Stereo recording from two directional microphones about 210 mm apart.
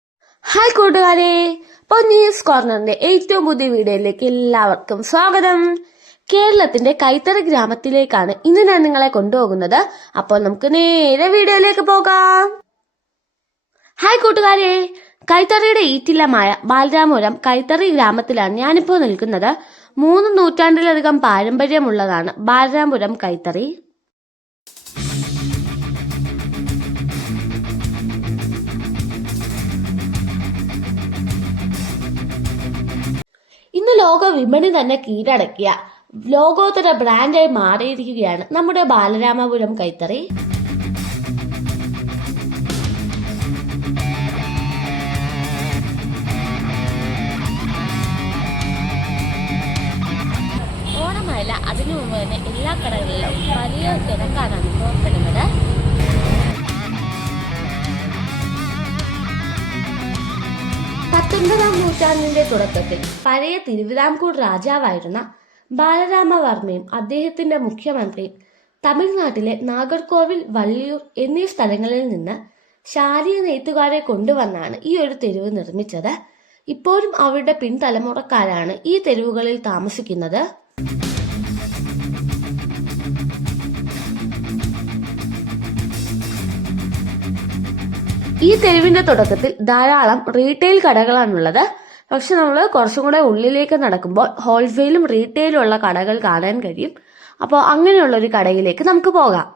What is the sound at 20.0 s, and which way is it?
A woman's voice, centre (ahead or behind).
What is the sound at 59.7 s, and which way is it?
Music, centre (ahead or behind).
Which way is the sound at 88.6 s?
15° right (ahead or behind).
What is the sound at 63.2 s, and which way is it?
A woman's voice, 40° right (ahead or behind).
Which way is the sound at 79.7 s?
40° right (ahead or behind).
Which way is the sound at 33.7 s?
25° right (ahead or behind).